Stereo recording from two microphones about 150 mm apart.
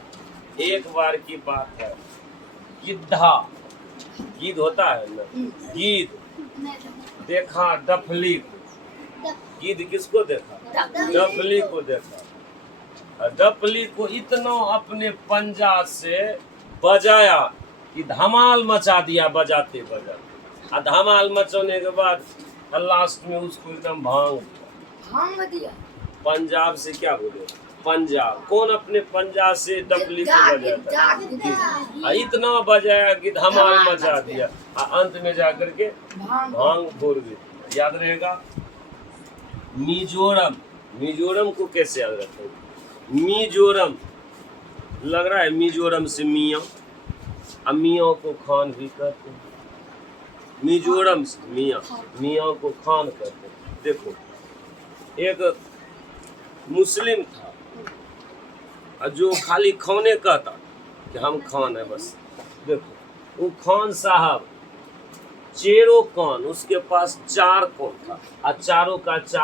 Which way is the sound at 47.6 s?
5° left (ahead or behind).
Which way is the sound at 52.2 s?
5° left (ahead or behind).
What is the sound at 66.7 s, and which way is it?
Speech, 15° right (ahead or behind).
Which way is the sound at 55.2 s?
5° left (ahead or behind).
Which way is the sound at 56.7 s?
10° right (ahead or behind).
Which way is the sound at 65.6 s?
Centre (ahead or behind).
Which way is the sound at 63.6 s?
Centre (ahead or behind).